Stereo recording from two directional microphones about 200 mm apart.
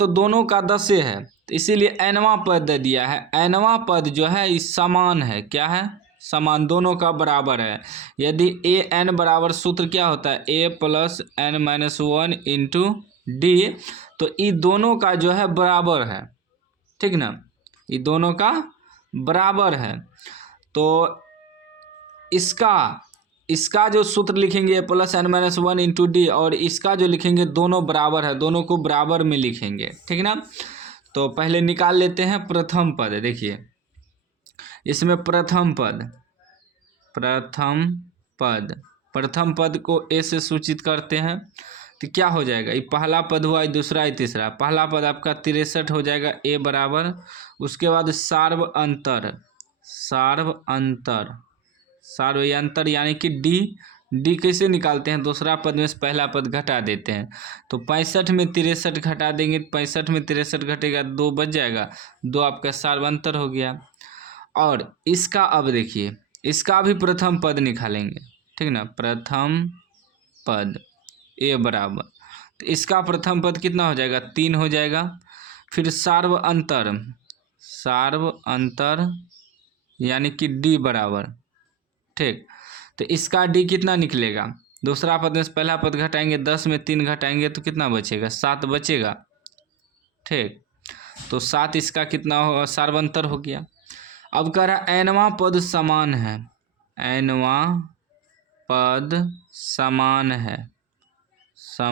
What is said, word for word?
तो दोनों का दसे है, तो इसीलिए एनवां पद दे दिया है। एनवां पद जो है इस समान है, क्या है, समान, दोनों का बराबर है। यदि ए एन बराबर सूत्र क्या होता है, ए plus N minus one into D, तो ये दोनों का जो है बराबर है, ठीक ना, ये दोनों का बराबर है। तो इसका इसका जो सूत्र लिखेंगे ए plus N minus one into D, और इसका जो लिखेंगे दोनों बराबर है, दोनों को बराबर में लिखेंगे, ठीक ना। तो पहले निकाल लेते हैं प्रथम पद। देखिए इसमें प्रथम पद प्रथम पद प्रथम पद को ए से सूचित करते हैं, तो क्या हो जाएगा, ये पहला पद हुआ, दूसरा है तीसरा। पहला पद आपका तिरसठ हो जाएगा, ए बराबर, उसके बाद सार्व अंतर सार्व अंतर सार्व अंतर यानी कि डी डी कैसे निकालते हैं, दूसरा पद में से पहला पद घटा देते हैं। तो पैंसठ में तिरसठ घटा देंगे, पैंसठ में तिरसठ घटेगा, दो बच जाएगा, दो आपका सार्व अंतर हो गया। और इसका अब देखिए, इसका भी प्रथम पद निकालेंगे, ठीक ना, प्रथम पद ए बराबर, तो इसका प्रथम पद कितना हो जाएगा, तीन हो जाएगा। फिर सार्व अंतर सार्व अंतर यानी कि डी बराबर, ठीक, तो इसका डी कितना निकलेगा, दूसरा पद में से पहला पद घटाएंगे, दस में तीन घटाएंगे तो कितना बचेगा, सात बचेगा, ठीक। तो सात इसका कितना हो, सार्वंतर हो गया। अब कह रहा एनवां पद समान है, एनवां पद समान है, सम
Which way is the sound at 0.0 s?
35° right (ahead or behind).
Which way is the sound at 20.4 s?
35° right (ahead or behind).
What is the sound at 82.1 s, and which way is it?
Speech, 50° right (ahead or behind).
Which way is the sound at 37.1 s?
50° right (ahead or behind).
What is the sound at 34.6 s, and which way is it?
Speech, 50° right (ahead or behind).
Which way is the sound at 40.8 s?
45° right (ahead or behind).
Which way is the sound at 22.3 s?
35° right (ahead or behind).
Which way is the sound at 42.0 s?
45° right (ahead or behind).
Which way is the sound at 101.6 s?
45° right (ahead or behind).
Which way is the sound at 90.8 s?
50° right (ahead or behind).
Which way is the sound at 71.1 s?
45° right (ahead or behind).